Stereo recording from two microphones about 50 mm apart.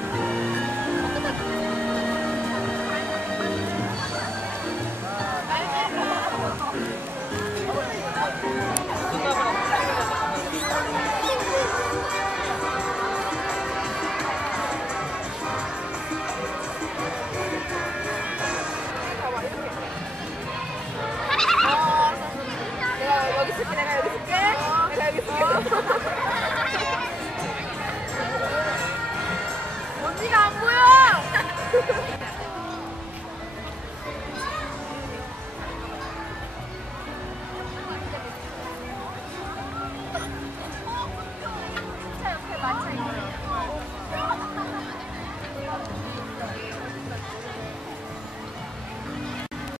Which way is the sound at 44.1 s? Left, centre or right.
Right.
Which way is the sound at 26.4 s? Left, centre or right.
Centre.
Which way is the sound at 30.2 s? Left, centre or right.
Right.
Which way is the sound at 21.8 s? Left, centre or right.
Right.